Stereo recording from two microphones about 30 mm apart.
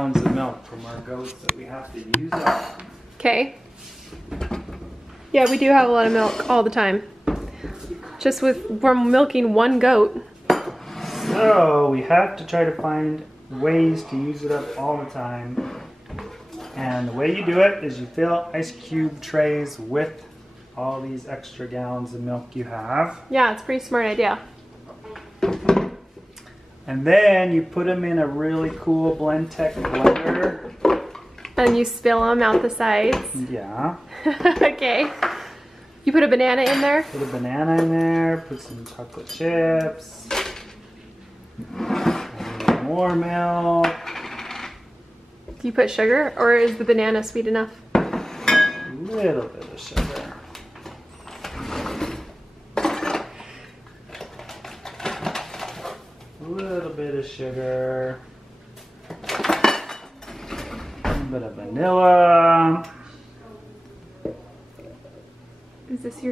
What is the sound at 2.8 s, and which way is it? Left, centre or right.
Speech, right.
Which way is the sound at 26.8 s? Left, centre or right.
Centre.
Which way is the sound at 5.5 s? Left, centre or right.
Centre.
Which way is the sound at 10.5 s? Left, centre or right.
Centre.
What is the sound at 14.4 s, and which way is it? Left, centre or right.
Speech, centre.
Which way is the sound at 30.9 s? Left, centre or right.
Centre.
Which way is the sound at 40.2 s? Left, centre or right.
Centre.